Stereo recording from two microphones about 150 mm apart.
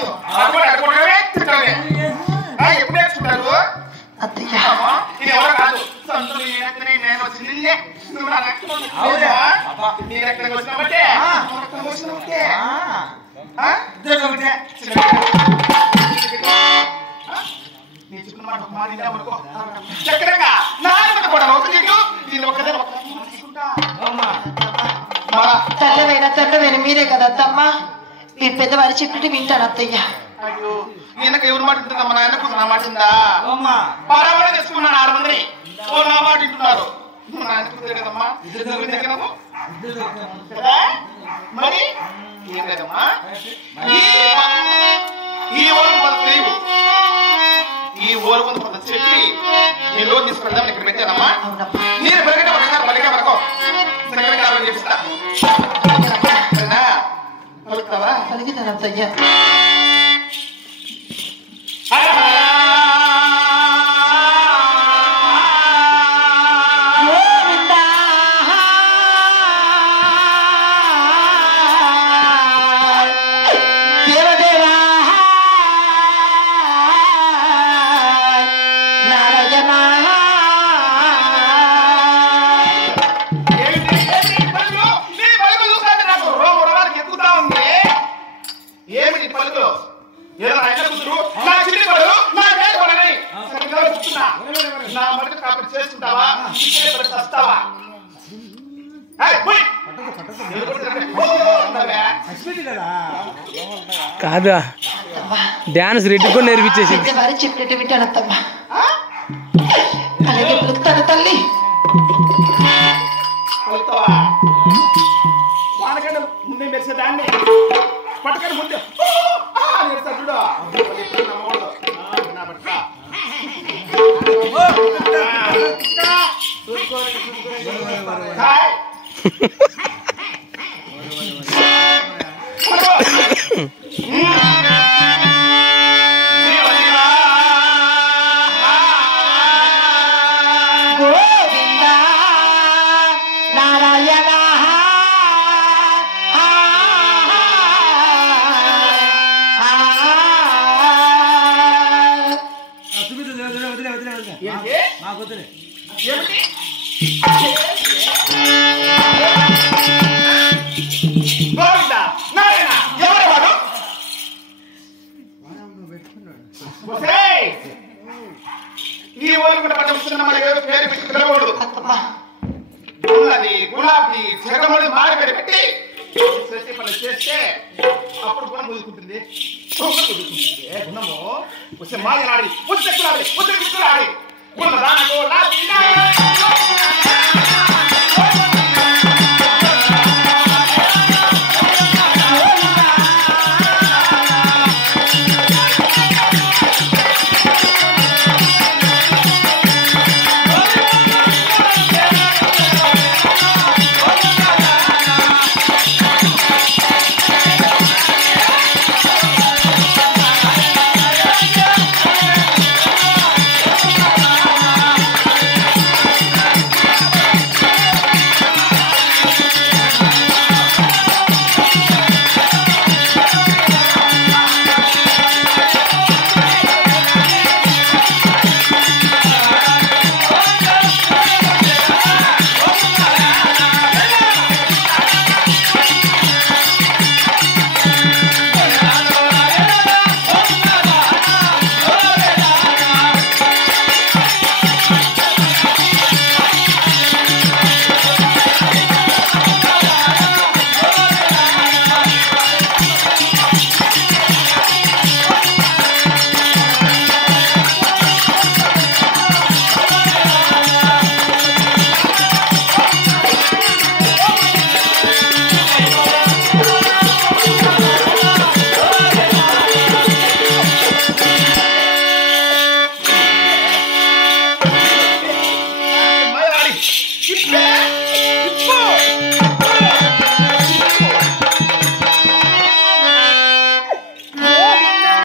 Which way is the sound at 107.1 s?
55° right (ahead or behind).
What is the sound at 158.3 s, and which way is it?
Music, 60° right (ahead or behind).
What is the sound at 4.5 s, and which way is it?
Speech, 30° right (ahead or behind).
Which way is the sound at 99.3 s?
50° right (ahead or behind).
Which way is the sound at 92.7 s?
50° right (ahead or behind).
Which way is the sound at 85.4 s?
55° right (ahead or behind).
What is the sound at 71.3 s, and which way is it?
Music, 50° right (ahead or behind).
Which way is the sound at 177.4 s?
55° right (ahead or behind).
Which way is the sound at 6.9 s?
30° right (ahead or behind).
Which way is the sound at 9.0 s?
30° right (ahead or behind).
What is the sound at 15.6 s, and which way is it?
Music, 40° right (ahead or behind).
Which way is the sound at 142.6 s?
55° right (ahead or behind).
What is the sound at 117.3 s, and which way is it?
Music, 50° right (ahead or behind).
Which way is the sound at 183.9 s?
50° right (ahead or behind).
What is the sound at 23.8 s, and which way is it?
Music, 45° right (ahead or behind).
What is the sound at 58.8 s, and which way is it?
Speech, 40° right (ahead or behind).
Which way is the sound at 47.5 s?
50° right (ahead or behind).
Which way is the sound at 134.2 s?
50° right (ahead or behind).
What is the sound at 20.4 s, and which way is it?
A man's voice, 45° right (ahead or behind).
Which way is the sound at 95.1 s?
50° right (ahead or behind).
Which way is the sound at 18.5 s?
40° right (ahead or behind).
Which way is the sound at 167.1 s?
60° right (ahead or behind).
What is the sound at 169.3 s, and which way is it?
A man's voice, 55° right (ahead or behind).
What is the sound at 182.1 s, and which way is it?
A man's voice, 55° right (ahead or behind).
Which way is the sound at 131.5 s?
55° right (ahead or behind).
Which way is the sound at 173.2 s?
55° right (ahead or behind).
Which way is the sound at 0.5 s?
30° right (ahead or behind).